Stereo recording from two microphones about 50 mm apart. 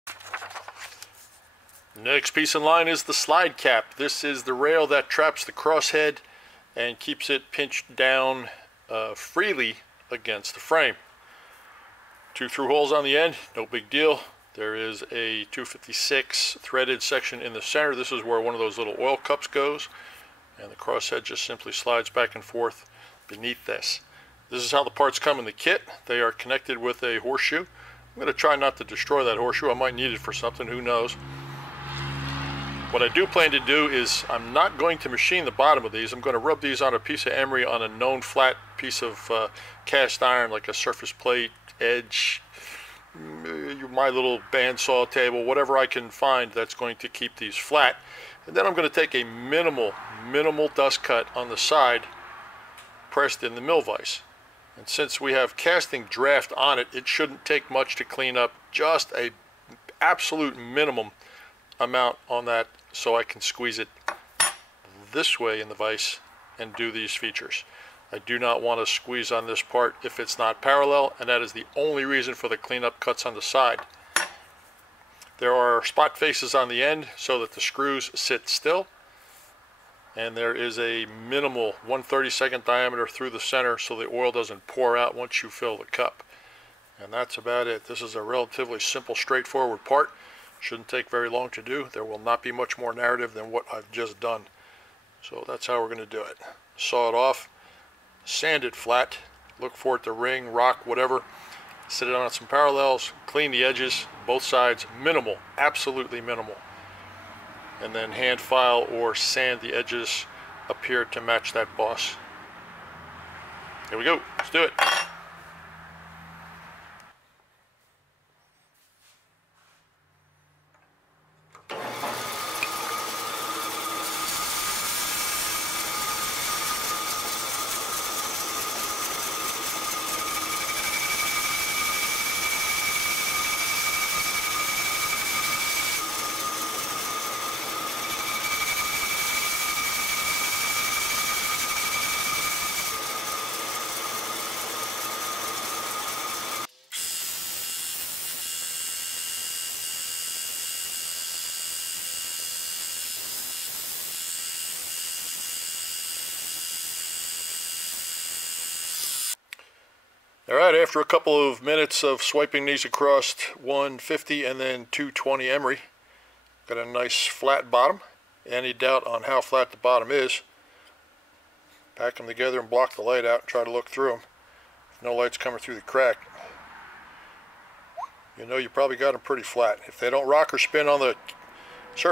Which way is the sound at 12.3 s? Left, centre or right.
Centre.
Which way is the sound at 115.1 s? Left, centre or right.
Centre.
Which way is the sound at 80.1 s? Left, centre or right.
Centre.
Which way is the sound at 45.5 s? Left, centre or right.
Centre.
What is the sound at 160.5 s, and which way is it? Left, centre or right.
Speech, centre.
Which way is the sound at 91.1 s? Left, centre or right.
Centre.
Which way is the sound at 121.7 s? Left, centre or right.
Centre.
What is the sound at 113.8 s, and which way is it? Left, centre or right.
Speech, centre.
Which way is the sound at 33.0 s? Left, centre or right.
Centre.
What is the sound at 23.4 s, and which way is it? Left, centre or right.
Speech, centre.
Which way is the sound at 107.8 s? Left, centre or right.
Centre.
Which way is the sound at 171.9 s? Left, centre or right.
Centre.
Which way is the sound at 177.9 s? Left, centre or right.
Centre.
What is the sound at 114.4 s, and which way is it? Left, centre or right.
Cutlery, centre.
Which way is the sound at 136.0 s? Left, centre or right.
Centre.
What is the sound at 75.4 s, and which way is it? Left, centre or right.
Speech, centre.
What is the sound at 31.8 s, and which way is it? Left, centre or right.
Vehicle, right.